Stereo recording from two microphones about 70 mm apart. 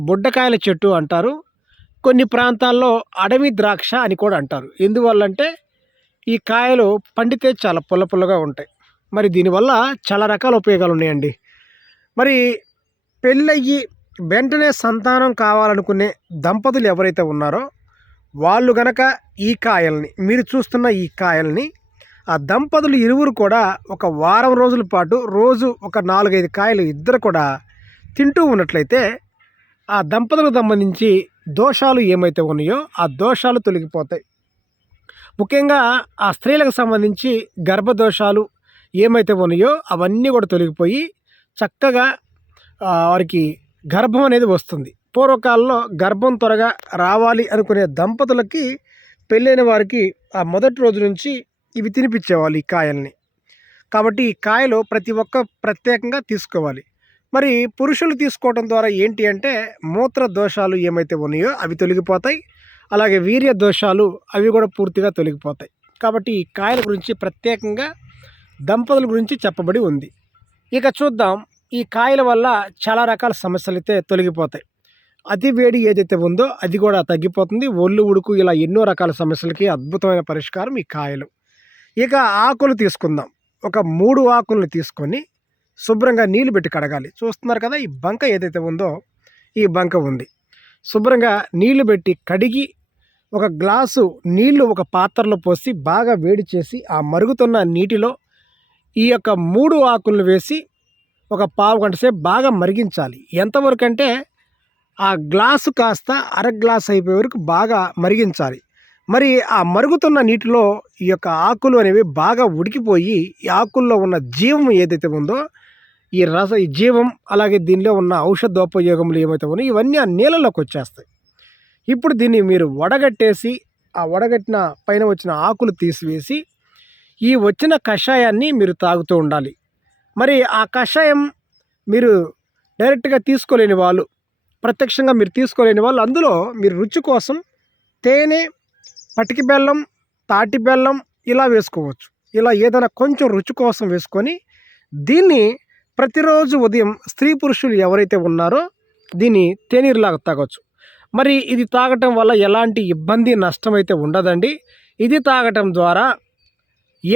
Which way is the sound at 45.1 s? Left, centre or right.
Right.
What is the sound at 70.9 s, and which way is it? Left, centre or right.
Speech, right.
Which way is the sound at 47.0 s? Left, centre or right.
Left.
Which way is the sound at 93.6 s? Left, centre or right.
Right.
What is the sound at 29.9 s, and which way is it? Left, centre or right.
Speech, centre.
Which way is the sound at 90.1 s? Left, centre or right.
Centre.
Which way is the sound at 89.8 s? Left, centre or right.
Left.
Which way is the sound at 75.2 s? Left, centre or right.
Right.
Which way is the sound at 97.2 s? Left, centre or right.
Right.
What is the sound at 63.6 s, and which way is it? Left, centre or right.
Speech, centre.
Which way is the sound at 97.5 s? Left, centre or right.
Right.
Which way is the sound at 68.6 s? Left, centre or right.
Right.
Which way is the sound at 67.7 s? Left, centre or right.
Centre.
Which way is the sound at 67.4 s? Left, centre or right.
Centre.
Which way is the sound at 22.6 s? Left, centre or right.
Left.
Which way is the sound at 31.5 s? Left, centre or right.
Right.